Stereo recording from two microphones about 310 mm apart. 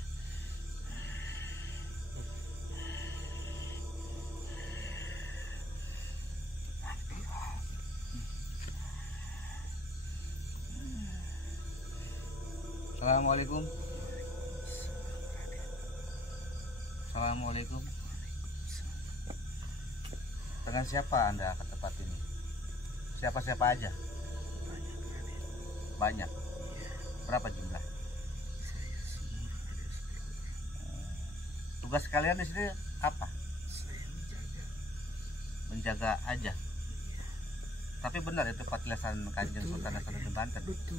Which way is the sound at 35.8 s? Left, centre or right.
Centre.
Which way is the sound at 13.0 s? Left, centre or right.
Left.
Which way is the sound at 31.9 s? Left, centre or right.
Centre.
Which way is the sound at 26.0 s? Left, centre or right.
Centre.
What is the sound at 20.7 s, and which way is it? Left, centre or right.
Speech, centre.